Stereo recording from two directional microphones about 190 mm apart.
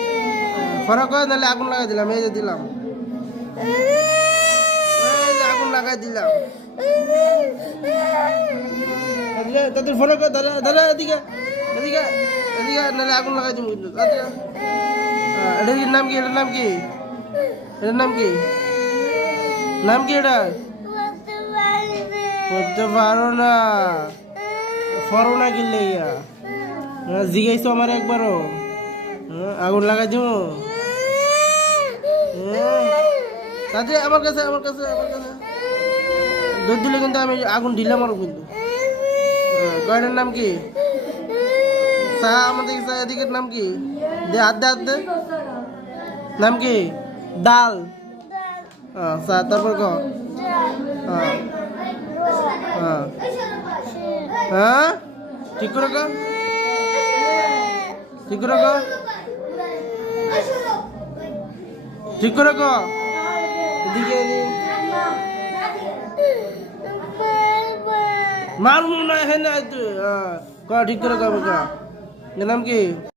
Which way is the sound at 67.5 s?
30° left (ahead or behind).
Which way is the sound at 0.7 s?
25° left (ahead or behind).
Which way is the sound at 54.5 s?
25° left (ahead or behind).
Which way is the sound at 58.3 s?
25° left (ahead or behind).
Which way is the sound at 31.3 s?
35° left (ahead or behind).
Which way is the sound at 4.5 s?
40° left (ahead or behind).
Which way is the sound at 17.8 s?
25° left (ahead or behind).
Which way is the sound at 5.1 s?
25° left (ahead or behind).